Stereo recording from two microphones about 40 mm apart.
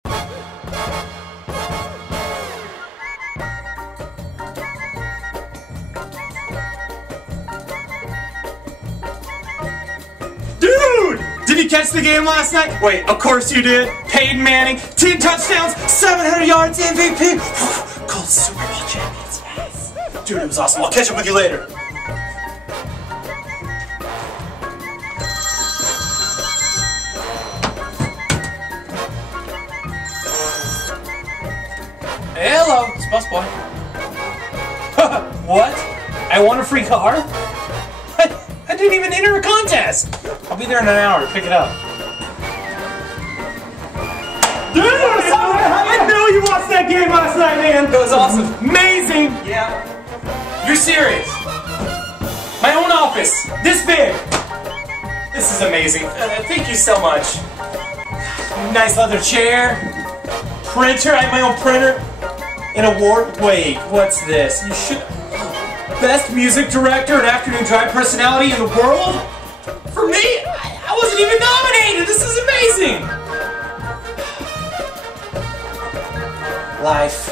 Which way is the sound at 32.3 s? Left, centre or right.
Centre.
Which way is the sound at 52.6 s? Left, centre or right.
Centre.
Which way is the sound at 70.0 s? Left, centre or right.
Centre.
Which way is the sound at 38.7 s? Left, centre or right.
Centre.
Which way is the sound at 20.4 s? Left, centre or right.
Centre.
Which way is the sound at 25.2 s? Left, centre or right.
Centre.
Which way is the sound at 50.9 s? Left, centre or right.
Centre.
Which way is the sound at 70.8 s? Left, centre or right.
Centre.